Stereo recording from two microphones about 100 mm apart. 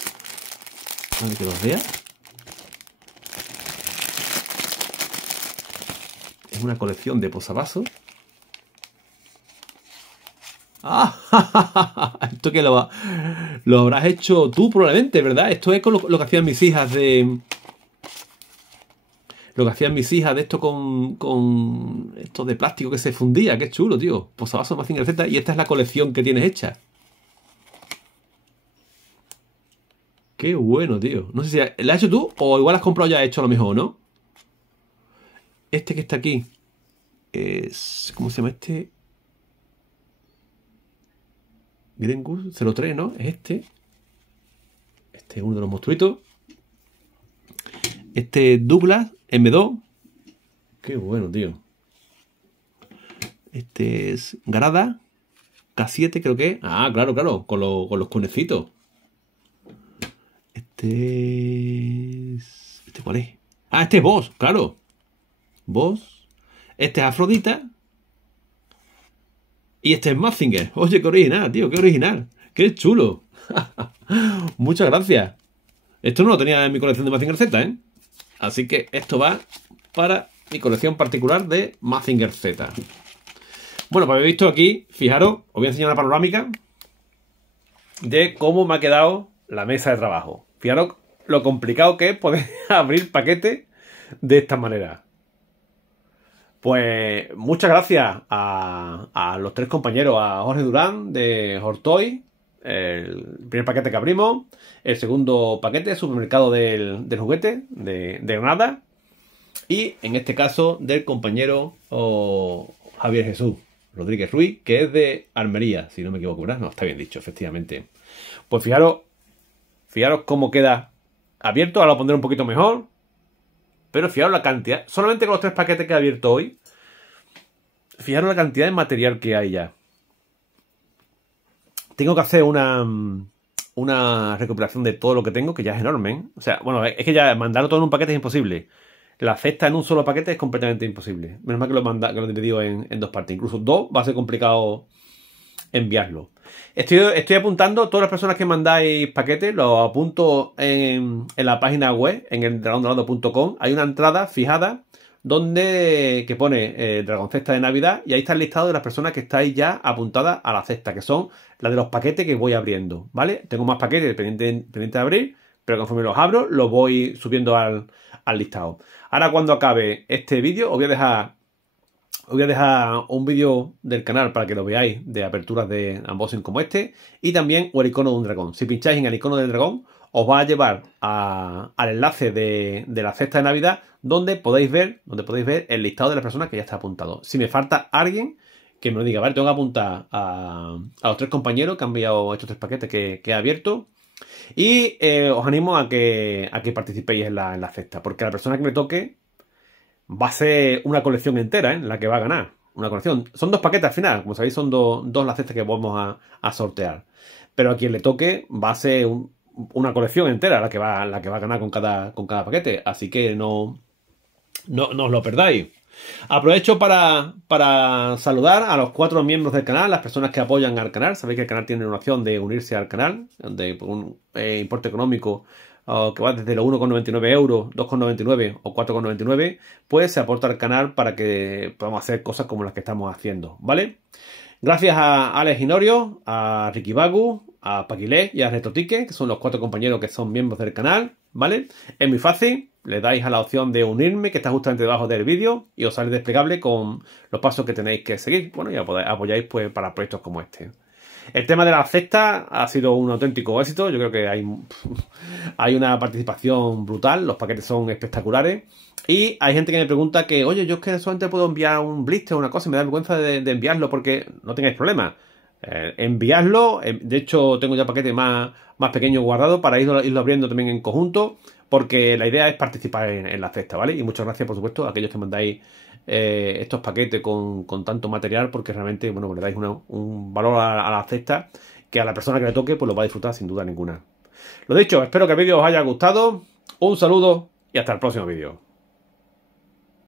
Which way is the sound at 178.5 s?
40° right (ahead or behind).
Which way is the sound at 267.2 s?
60° right (ahead or behind).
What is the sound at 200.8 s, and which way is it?
Speech, 25° right (ahead or behind).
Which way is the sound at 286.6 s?
60° right (ahead or behind).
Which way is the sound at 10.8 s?
40° right (ahead or behind).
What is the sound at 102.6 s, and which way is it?
Speech, 20° right (ahead or behind).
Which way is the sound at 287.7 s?
20° right (ahead or behind).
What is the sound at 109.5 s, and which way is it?
Speech, 45° right (ahead or behind).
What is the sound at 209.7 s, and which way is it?
Speech, 25° right (ahead or behind).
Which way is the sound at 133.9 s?
35° right (ahead or behind).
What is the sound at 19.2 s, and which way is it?
Speech, 45° right (ahead or behind).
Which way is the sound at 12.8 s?
35° right (ahead or behind).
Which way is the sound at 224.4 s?
30° right (ahead or behind).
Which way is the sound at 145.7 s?
35° right (ahead or behind).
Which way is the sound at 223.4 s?
45° right (ahead or behind).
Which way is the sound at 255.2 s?
40° right (ahead or behind).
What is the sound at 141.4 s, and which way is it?
Speech, 40° right (ahead or behind).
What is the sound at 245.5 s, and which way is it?
Speech, 40° right (ahead or behind).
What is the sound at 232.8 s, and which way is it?
Speech, 40° right (ahead or behind).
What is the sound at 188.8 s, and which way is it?
Speech, 45° right (ahead or behind).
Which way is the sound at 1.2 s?
90° right.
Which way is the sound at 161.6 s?
30° right (ahead or behind).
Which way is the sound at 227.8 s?
35° right (ahead or behind).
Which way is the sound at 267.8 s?
45° right (ahead or behind).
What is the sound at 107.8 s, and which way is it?
Speech, 20° right (ahead or behind).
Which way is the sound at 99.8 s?
40° right (ahead or behind).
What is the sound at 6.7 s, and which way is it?
Speech, 35° right (ahead or behind).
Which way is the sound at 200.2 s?
25° right (ahead or behind).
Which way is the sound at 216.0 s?
90° right.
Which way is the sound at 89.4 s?
20° right (ahead or behind).